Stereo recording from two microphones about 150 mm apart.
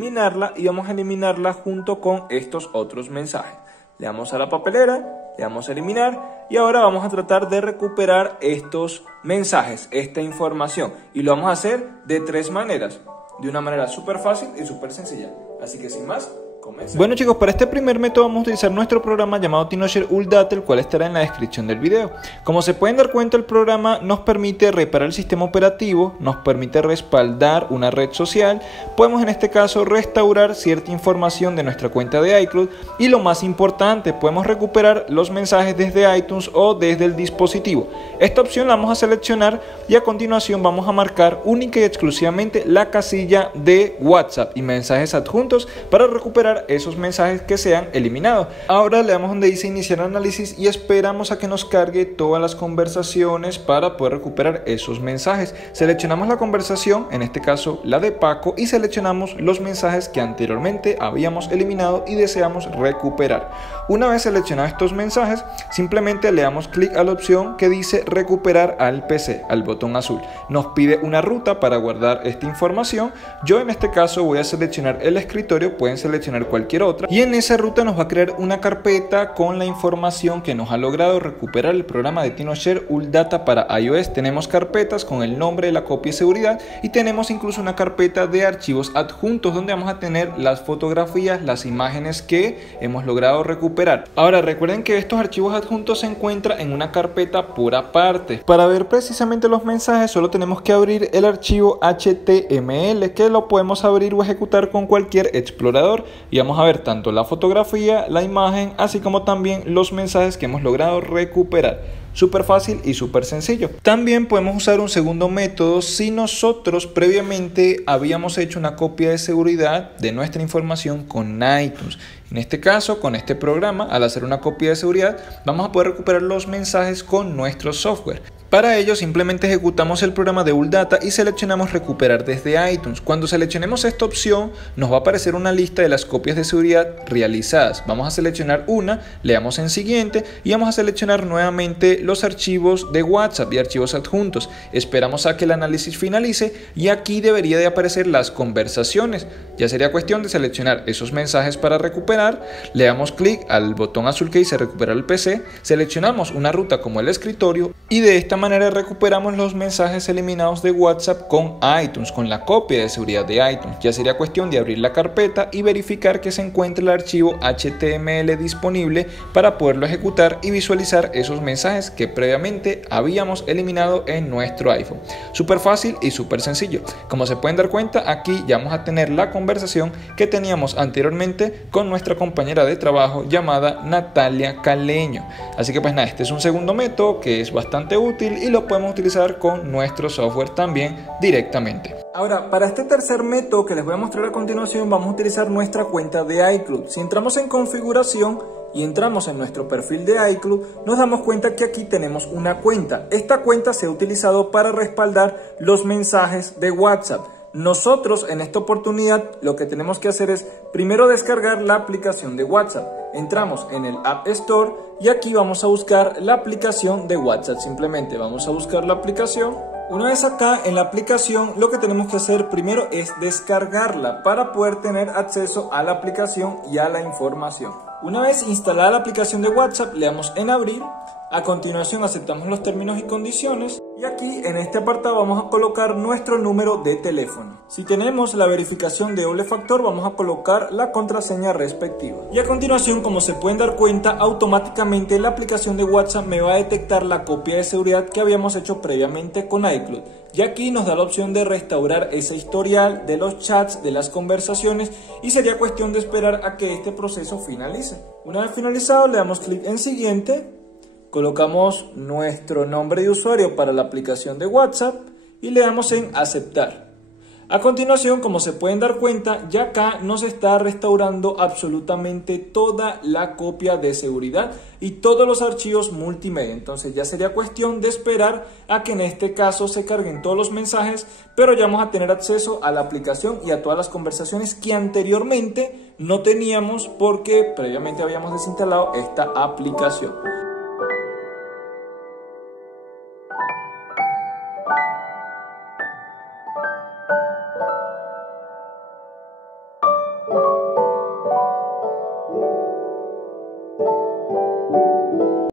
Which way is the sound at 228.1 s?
30° left (ahead or behind).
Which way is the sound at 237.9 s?
30° left (ahead or behind).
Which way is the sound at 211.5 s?
15° left (ahead or behind).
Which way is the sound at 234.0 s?
20° left (ahead or behind).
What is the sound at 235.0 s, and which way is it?
Speech, 20° left (ahead or behind).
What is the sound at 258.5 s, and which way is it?
A man's voice, 30° left (ahead or behind).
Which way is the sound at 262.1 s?
20° left (ahead or behind).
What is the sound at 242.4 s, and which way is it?
A man's voice, 40° left (ahead or behind).